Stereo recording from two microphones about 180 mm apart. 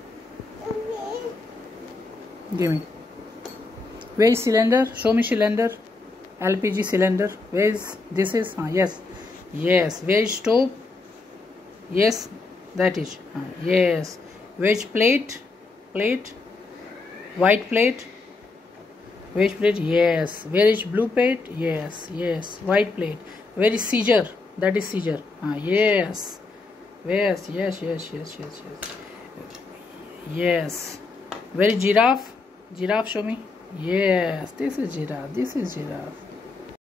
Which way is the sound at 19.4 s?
5° right (ahead or behind).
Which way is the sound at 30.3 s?
5° right (ahead or behind).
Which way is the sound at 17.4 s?
10° right (ahead or behind).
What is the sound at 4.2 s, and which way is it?
Speech, 15° right (ahead or behind).